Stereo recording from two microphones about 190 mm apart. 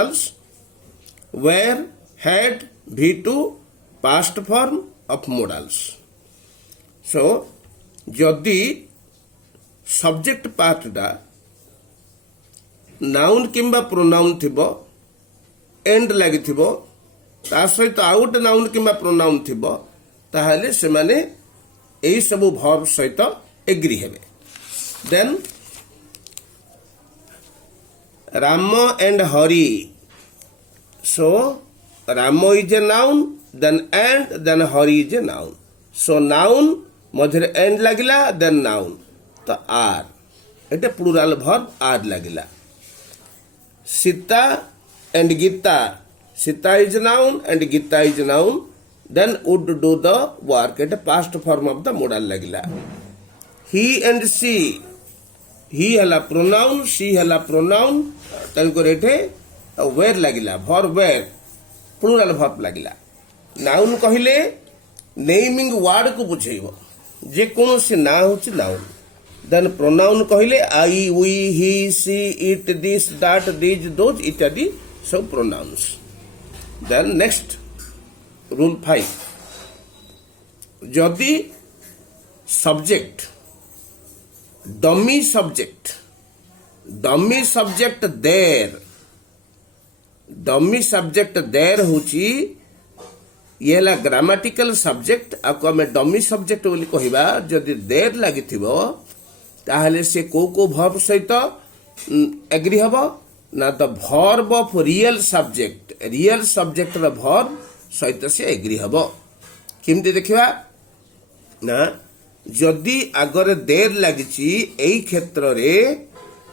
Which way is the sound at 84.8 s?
50° left (ahead or behind).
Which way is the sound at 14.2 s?
50° left (ahead or behind).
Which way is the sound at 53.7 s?
45° left (ahead or behind).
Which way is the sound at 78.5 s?
50° left (ahead or behind).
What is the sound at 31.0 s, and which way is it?
Speech, 45° left (ahead or behind).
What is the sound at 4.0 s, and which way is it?
Speech, 45° left (ahead or behind).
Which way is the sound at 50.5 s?
85° left.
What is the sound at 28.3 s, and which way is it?
Speech, 40° left (ahead or behind).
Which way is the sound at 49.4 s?
65° left (ahead or behind).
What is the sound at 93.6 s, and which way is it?
Speech, 55° left (ahead or behind).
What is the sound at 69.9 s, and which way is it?
Speech, 40° left (ahead or behind).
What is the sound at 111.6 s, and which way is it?
Speech, 50° left (ahead or behind).